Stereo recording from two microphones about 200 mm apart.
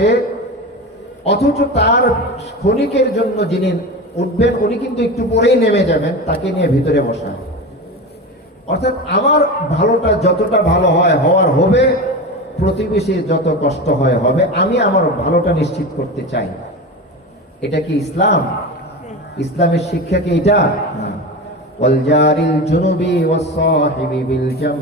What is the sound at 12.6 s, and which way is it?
A man's voice, 60° left (ahead or behind).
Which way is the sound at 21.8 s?
55° left (ahead or behind).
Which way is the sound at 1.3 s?
55° left (ahead or behind).